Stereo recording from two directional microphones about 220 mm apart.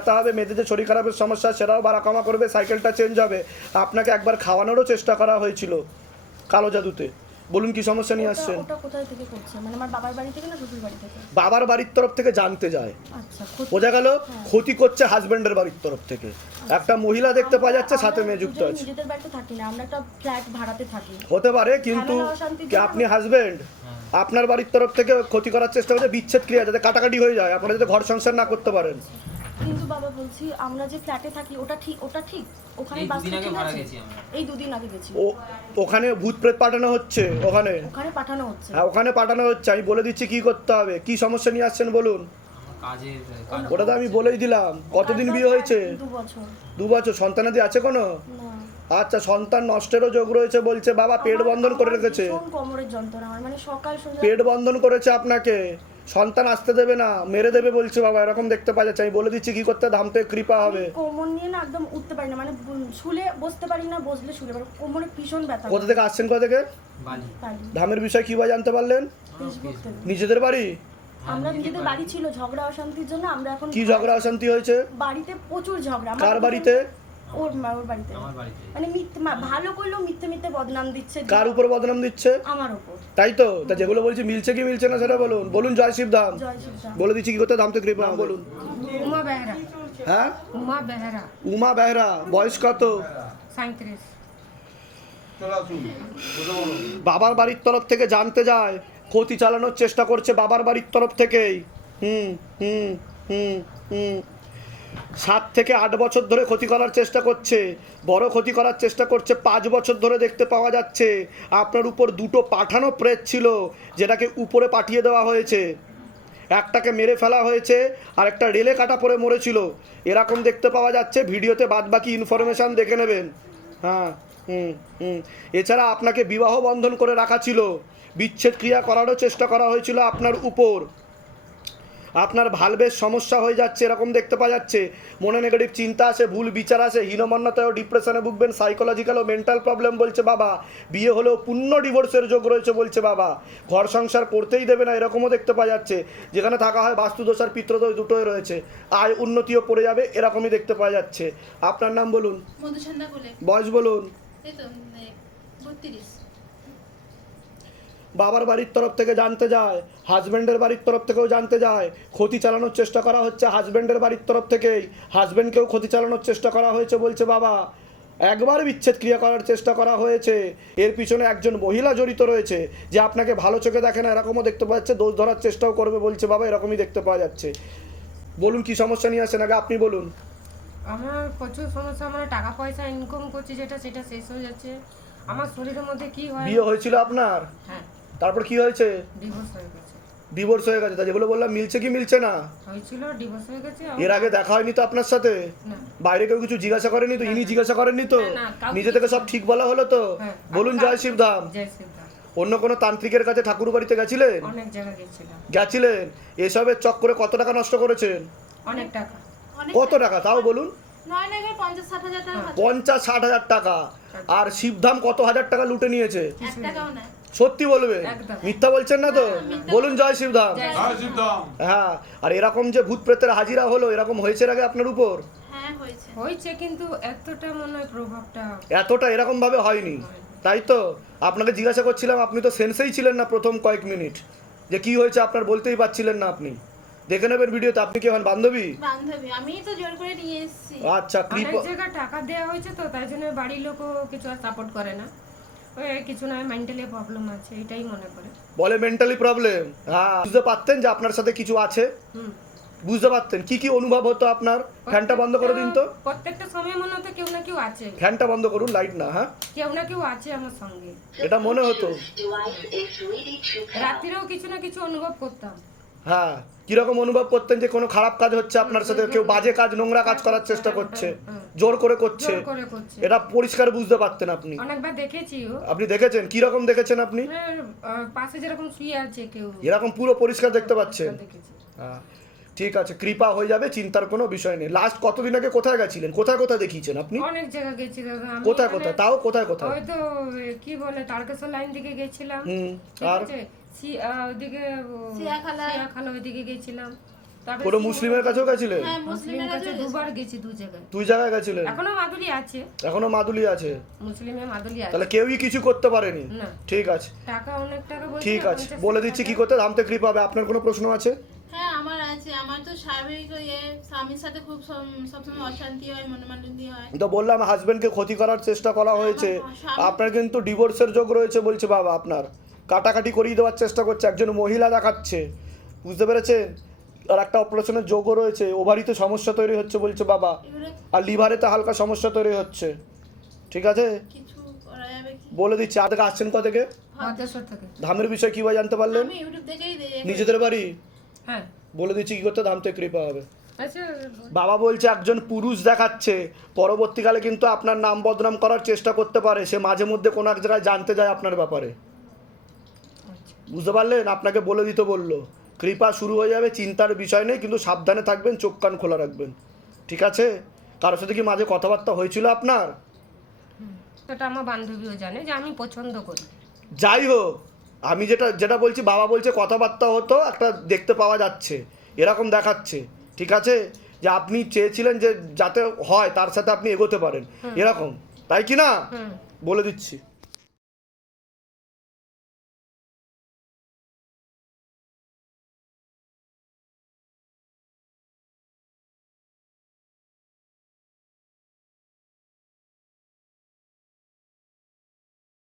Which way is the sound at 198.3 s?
15° right (ahead or behind).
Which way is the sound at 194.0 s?
40° right (ahead or behind).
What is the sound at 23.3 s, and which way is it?
A man's voice, 35° right (ahead or behind).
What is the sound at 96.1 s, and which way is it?
Speech, 35° right (ahead or behind).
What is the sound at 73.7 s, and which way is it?
A man's voice, 40° right (ahead or behind).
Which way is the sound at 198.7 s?
40° right (ahead or behind).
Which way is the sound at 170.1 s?
35° right (ahead or behind).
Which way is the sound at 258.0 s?
40° right (ahead or behind).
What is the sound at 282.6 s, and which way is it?
Speech, 40° right (ahead or behind).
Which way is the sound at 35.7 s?
35° right (ahead or behind).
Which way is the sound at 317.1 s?
40° right (ahead or behind).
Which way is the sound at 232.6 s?
40° right (ahead or behind).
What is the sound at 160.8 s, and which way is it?
Speech, 90° right.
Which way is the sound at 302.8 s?
40° right (ahead or behind).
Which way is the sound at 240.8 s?
35° right (ahead or behind).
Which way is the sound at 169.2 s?
90° right.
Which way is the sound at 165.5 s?
90° right.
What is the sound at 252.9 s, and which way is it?
A man's voice, 40° right (ahead or behind).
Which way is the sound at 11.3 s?
35° right (ahead or behind).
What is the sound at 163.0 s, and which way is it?
Speech, 90° right.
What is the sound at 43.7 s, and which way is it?
A man's voice, 35° right (ahead or behind).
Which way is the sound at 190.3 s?
40° right (ahead or behind).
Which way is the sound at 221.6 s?
40° right (ahead or behind).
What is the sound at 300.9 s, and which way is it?
Speech, 40° right (ahead or behind).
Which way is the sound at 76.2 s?
40° right (ahead or behind).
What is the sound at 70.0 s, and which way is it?
A man's voice, 40° right (ahead or behind).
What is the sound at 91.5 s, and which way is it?
A man's voice, 50° right (ahead or behind).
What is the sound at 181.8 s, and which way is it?
A woman's voice, 10° right (ahead or behind).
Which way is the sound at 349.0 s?
35° right (ahead or behind).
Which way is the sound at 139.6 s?
35° right (ahead or behind).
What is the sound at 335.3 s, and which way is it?
A man's voice, 35° right (ahead or behind).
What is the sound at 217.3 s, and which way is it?
A man's voice, 40° right (ahead or behind).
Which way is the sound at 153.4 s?
30° right (ahead or behind).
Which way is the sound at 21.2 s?
35° right (ahead or behind).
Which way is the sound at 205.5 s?
40° right (ahead or behind).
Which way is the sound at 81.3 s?
40° right (ahead or behind).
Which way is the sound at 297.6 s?
35° right (ahead or behind).